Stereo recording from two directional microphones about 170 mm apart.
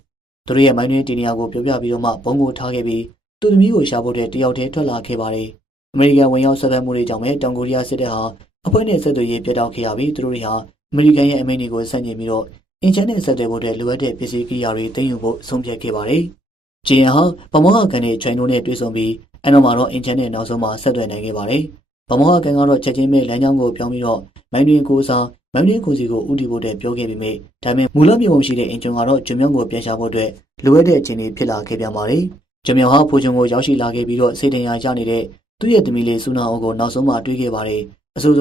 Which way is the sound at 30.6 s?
20° left (ahead or behind).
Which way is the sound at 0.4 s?
30° left (ahead or behind).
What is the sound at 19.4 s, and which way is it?
Speech, 30° left (ahead or behind).